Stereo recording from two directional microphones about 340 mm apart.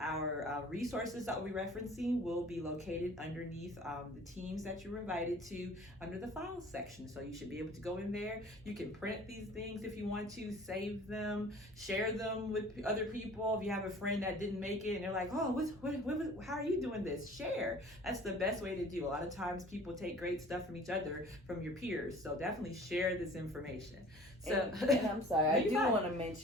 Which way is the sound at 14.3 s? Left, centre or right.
Left.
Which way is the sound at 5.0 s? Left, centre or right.
Centre.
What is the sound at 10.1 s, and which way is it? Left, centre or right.
Speech, centre.